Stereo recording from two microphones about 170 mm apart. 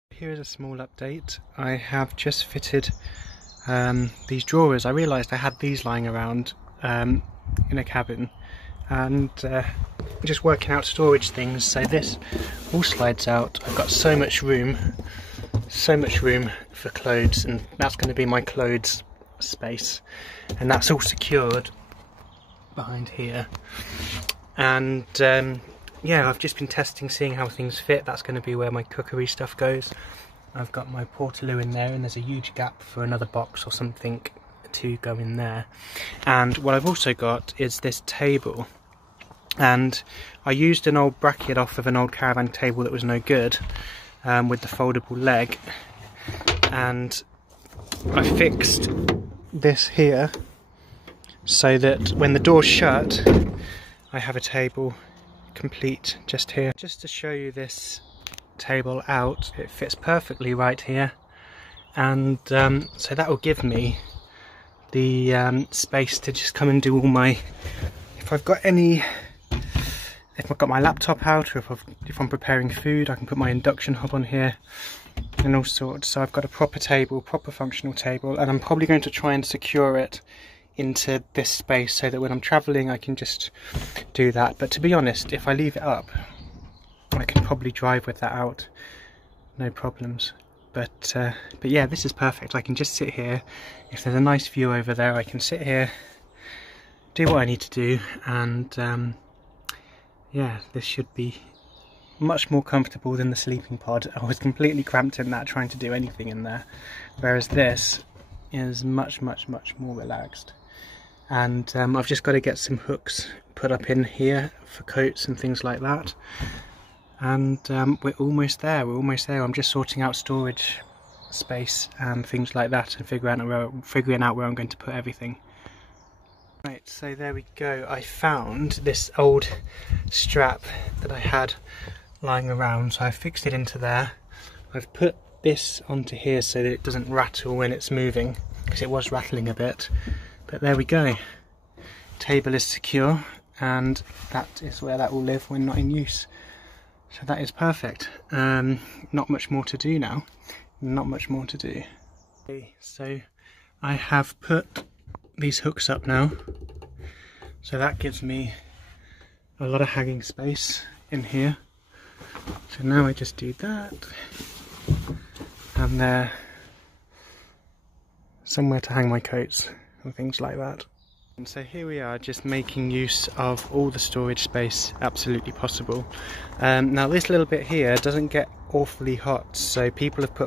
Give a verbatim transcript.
Here is a small update. I have just fitted um, these drawers. I realised I had these lying around um, in a cabin, and uh, I'm just working out storage things. So this all slides out. I've got so much room, so much room for clothes, and that's going to be my clothes space, and that's all secured behind here. And um, yeah, I've just been testing, seeing how things fit. That's going to be where my cookery stuff goes. I've got my Portaloo in there, and there's a huge gap for another box or something to go in there. And what I've also got is this table, and I used an old bracket off of an old caravan table that was no good, um, with the foldable leg, and I fixed this here so that when the door's shut I have a table complete just here. Just to show you this table out, it fits perfectly right here, and um, so that will give me the um, space to just come and do all my, if I've got any, if I've got my laptop out, or if, I've, if I'm preparing food, I can put my induction hob on here and all sorts. So I've got a proper table, proper functional table, and I'm probably going to try and secure it into this space so that when I'm travelling I can just do that. But to be honest, if I leave it up I can probably drive with that out, no problems. But uh, but yeah, this is perfect. I can just sit here. If there's a nice view over there, I can sit here, do what I need to do, and um, yeah, this should be much more comfortable than the sleeping pod. I was completely cramped in that, trying to do anything in there, whereas this is much much much more relaxed. And um, I've just got to get some hooks put up in here for coats and things like that, and um, we're almost there, we're almost there. I'm just sorting out storage space and things like that, and figuring out where, figuring out where I'm going to put everything. Right, so there we go. I found this old strap that I had lying around, so I fixed it into there. I've put this onto here so that it doesn't rattle when it's moving, because it was rattling a bit. But there we go. Table is secure, and that is where that will live when not in use. So that is perfect. Um, not much more to do now. Not much more to do. Okay, so I have put these hooks up now. So that gives me a lot of hanging space in here. So now I just do that, and there, somewhere to hang my coats and things like that. And so here we are, just making use of all the storage space absolutely possible. Um, now this little bit here doesn't get awfully hot, so people have put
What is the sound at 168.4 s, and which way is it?
Speech, 15° left (ahead or behind).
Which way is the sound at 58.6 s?
Centre (ahead or behind).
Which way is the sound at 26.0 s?
15° right (ahead or behind).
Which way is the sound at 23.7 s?
5° left (ahead or behind).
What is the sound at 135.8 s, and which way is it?
Speech, centre (ahead or behind).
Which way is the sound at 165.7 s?
10° left (ahead or behind).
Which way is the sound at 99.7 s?
Centre (ahead or behind).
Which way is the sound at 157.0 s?
5° left (ahead or behind).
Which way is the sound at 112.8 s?
Centre (ahead or behind).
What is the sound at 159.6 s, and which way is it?
Speech, 5° left (ahead or behind).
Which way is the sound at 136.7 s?
10° left (ahead or behind).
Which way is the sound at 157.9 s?
10° right (ahead or behind).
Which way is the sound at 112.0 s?
Centre (ahead or behind).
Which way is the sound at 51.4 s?
5° right (ahead or behind).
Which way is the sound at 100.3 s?
Centre (ahead or behind).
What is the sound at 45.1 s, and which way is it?
Speech, centre (ahead or behind).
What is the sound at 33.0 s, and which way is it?
Speech, 15° right (ahead or behind).